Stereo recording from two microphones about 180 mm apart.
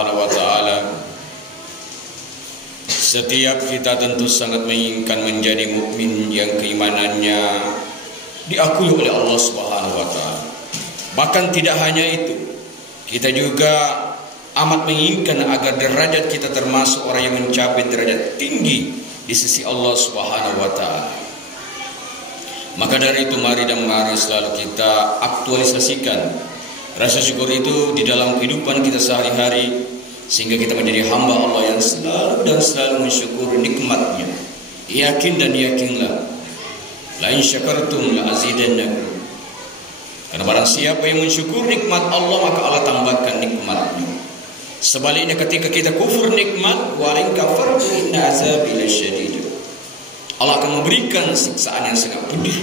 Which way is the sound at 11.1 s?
40° left (ahead or behind).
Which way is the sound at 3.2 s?
45° left (ahead or behind).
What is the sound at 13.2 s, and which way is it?
A man's voice, 40° left (ahead or behind).